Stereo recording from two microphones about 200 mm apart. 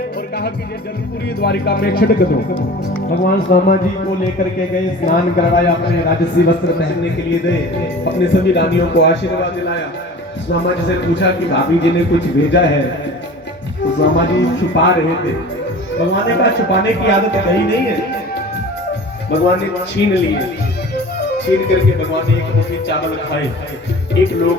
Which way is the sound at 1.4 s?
50° left (ahead or behind).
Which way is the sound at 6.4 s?
55° left (ahead or behind).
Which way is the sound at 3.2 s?
45° left (ahead or behind).